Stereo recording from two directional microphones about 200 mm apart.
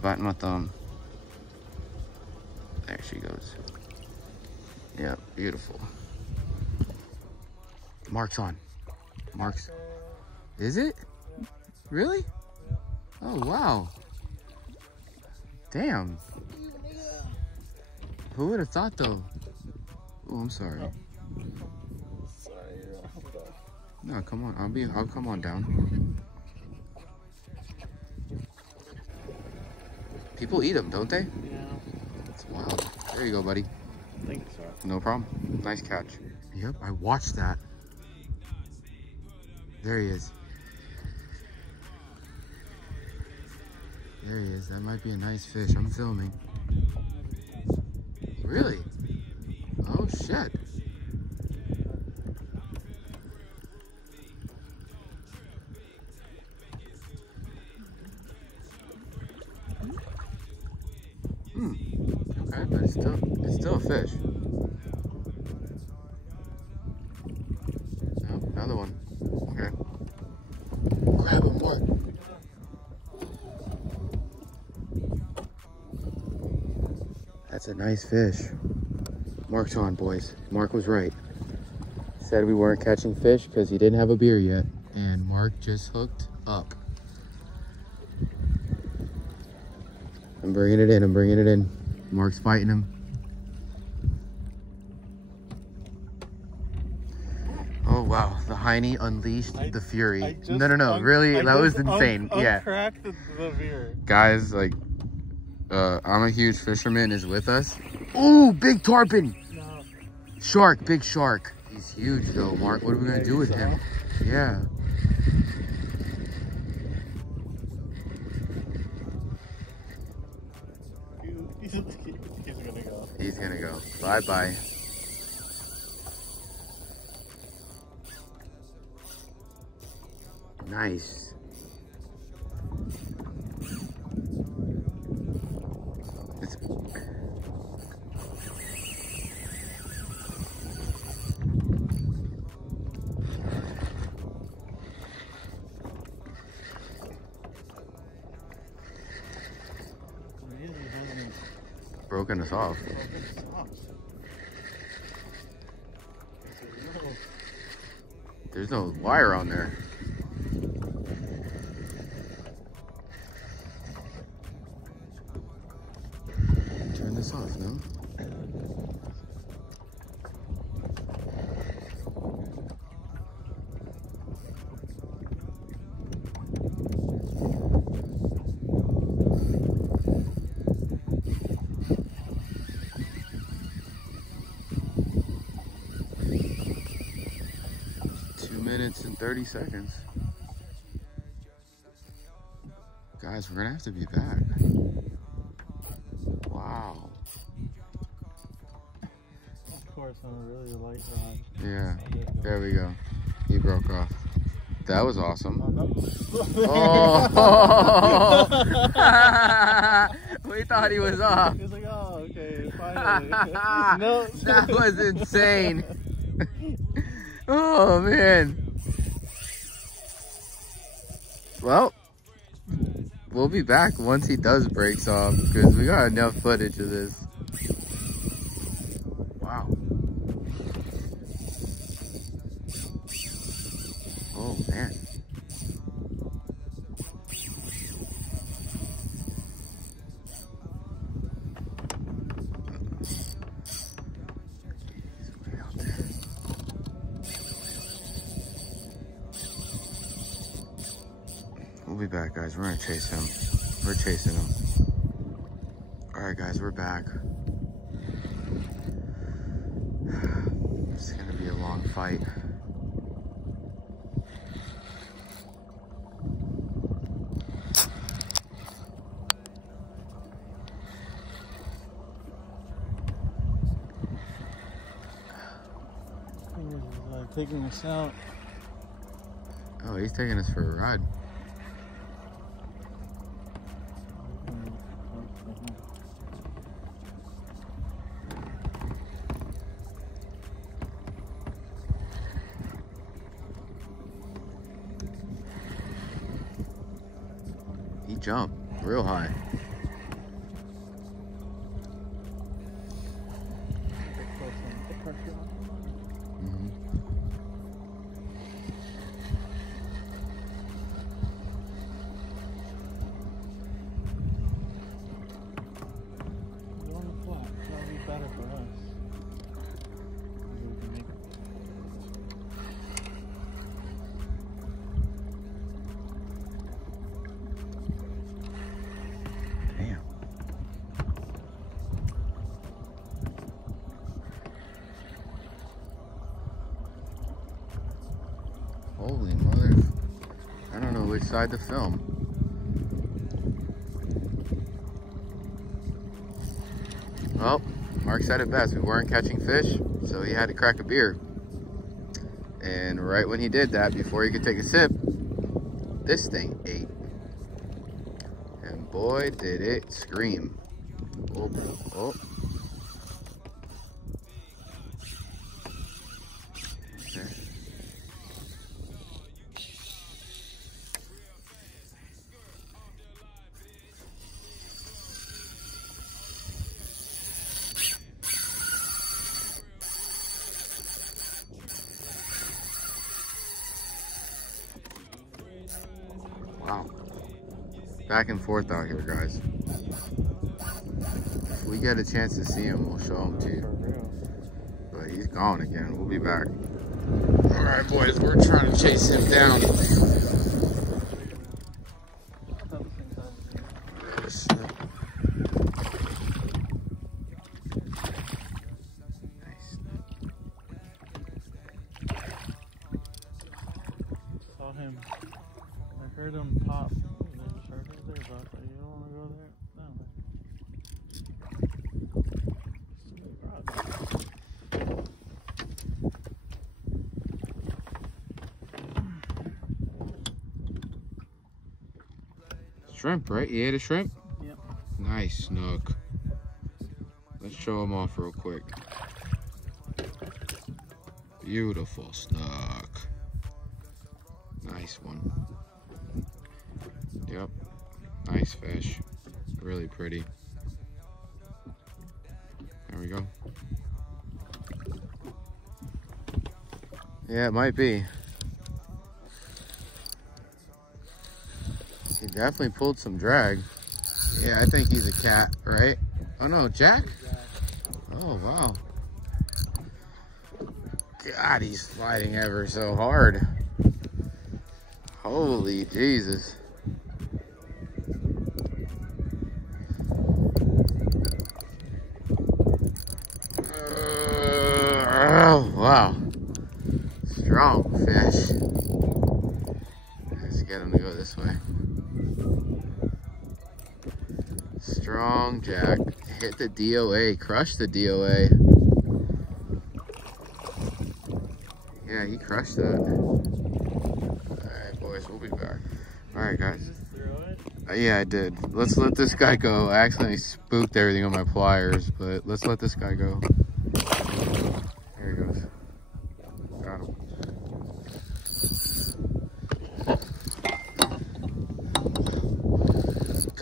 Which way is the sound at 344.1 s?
Centre (ahead or behind).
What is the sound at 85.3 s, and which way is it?
Speech, 25° left (ahead or behind).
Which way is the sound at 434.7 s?
Centre (ahead or behind).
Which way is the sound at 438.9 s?
5° right (ahead or behind).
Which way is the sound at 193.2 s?
20° left (ahead or behind).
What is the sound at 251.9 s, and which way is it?
Speech, centre (ahead or behind).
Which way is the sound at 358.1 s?
5° left (ahead or behind).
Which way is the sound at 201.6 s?
10° left (ahead or behind).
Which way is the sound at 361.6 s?
40° right (ahead or behind).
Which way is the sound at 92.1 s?
5° left (ahead or behind).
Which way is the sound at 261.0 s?
Centre (ahead or behind).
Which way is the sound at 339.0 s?
5° left (ahead or behind).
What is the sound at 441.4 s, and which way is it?
Speech, 5° left (ahead or behind).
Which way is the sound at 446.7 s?
Centre (ahead or behind).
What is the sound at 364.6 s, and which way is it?
Vehicle, 35° right (ahead or behind).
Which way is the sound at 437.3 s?
5° left (ahead or behind).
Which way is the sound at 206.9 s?
5° left (ahead or behind).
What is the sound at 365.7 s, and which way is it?
Rodents, 35° right (ahead or behind).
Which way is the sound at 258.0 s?
25° left (ahead or behind).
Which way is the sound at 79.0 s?
Centre (ahead or behind).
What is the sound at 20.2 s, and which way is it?
Speech, 15° left (ahead or behind).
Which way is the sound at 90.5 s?
20° left (ahead or behind).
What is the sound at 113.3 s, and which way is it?
Speech, 45° left (ahead or behind).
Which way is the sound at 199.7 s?
45° left (ahead or behind).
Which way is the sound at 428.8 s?
5° right (ahead or behind).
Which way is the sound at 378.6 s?
50° right (ahead or behind).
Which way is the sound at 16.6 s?
50° left (ahead or behind).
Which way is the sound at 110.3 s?
5° left (ahead or behind).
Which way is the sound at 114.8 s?
45° left (ahead or behind).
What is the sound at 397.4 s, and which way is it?
Speech, 10° left (ahead or behind).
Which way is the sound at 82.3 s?
5° right (ahead or behind).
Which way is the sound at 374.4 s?
40° right (ahead or behind).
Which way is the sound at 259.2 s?
Centre (ahead or behind).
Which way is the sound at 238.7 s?
5° left (ahead or behind).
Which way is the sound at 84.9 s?
30° left (ahead or behind).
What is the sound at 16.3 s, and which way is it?
Music, 45° left (ahead or behind).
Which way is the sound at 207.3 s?
5° left (ahead or behind).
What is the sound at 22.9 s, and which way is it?
Music, 30° right (ahead or behind).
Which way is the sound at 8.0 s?
5° left (ahead or behind).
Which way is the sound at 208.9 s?
10° left (ahead or behind).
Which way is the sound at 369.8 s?
20° right (ahead or behind).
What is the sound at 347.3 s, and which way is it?
Speech, 5° left (ahead or behind).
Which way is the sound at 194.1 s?
15° left (ahead or behind).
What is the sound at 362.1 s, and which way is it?
Fowl, 35° right (ahead or behind).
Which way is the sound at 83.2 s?
25° left (ahead or behind).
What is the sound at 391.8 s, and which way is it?
Speech, 10° left (ahead or behind).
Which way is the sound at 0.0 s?
Centre (ahead or behind).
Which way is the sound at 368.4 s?
50° right (ahead or behind).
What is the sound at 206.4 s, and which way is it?
Speech, 30° left (ahead or behind).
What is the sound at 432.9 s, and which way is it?
Speech, 5° left (ahead or behind).